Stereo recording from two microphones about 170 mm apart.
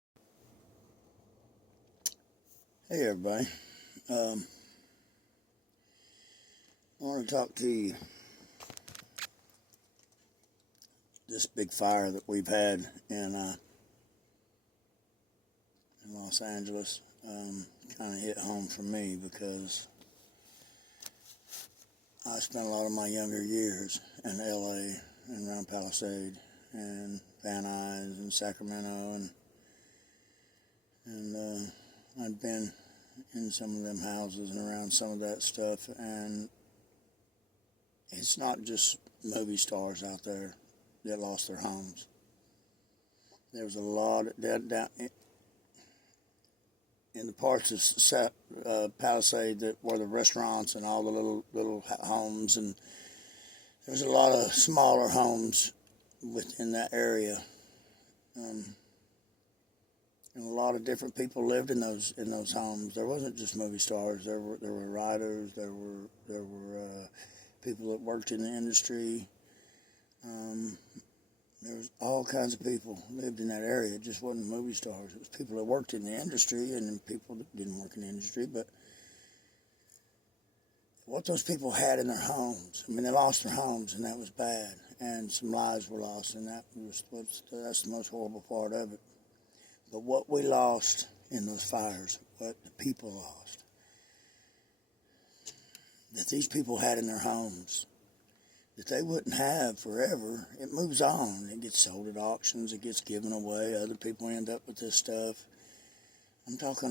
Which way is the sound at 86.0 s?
25° right (ahead or behind).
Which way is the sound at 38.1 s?
25° right (ahead or behind).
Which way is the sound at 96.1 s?
25° right (ahead or behind).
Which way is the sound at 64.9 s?
25° right (ahead or behind).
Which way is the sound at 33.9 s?
25° right (ahead or behind).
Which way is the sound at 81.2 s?
25° right (ahead or behind).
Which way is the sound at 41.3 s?
25° right (ahead or behind).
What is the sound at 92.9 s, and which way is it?
Speech, 25° right (ahead or behind).